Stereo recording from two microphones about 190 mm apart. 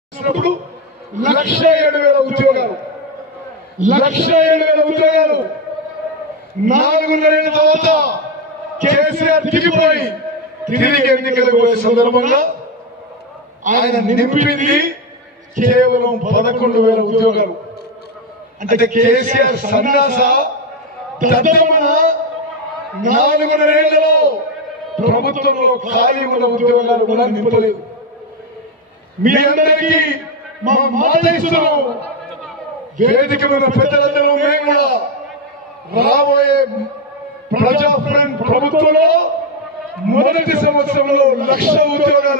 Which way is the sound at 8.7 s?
40° right (ahead or behind).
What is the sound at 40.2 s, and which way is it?
A man's voice, 50° right (ahead or behind).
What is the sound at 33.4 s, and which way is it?
A man's voice, 55° left (ahead or behind).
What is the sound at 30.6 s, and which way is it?
A man's voice, 45° right (ahead or behind).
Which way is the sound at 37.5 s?
50° right (ahead or behind).